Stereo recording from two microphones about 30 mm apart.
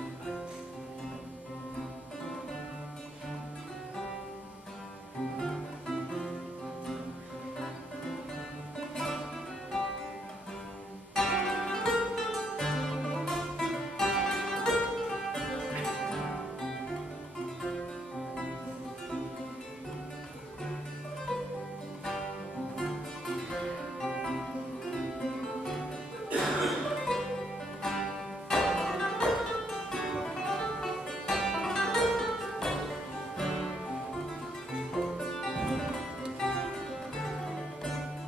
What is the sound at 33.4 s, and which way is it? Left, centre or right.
Music, centre.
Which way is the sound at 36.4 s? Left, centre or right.
Centre.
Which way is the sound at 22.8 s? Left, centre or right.
Centre.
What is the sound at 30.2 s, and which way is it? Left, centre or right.
Music, centre.